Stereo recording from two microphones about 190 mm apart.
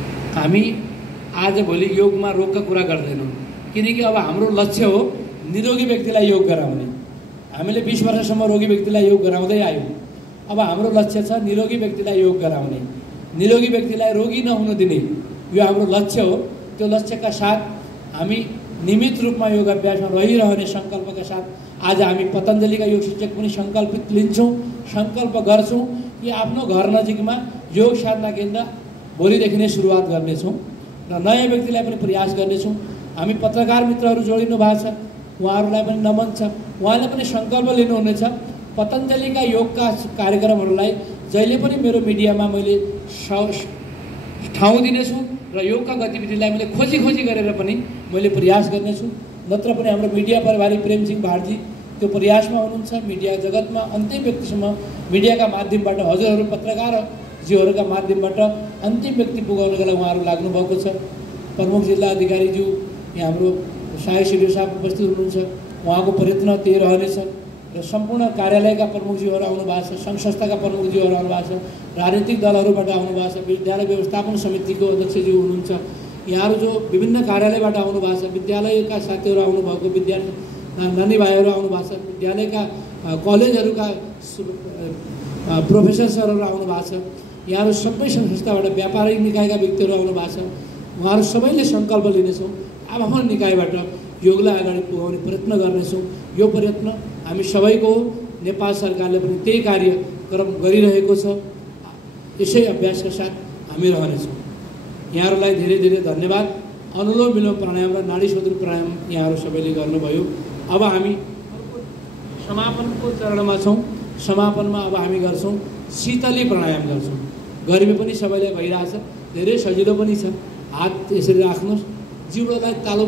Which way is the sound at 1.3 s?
65° left (ahead or behind).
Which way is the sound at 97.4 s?
40° left (ahead or behind).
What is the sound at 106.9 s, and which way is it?
A man's voice, 40° left (ahead or behind).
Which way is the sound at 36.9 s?
40° left (ahead or behind).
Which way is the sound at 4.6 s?
65° left (ahead or behind).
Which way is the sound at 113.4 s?
40° left (ahead or behind).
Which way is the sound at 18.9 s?
40° left (ahead or behind).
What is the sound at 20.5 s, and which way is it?
A woman's voice, 40° left (ahead or behind).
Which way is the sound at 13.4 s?
40° left (ahead or behind).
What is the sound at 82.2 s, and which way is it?
A man's voice, 40° left (ahead or behind).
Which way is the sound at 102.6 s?
40° left (ahead or behind).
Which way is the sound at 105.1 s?
40° left (ahead or behind).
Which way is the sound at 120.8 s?
40° left (ahead or behind).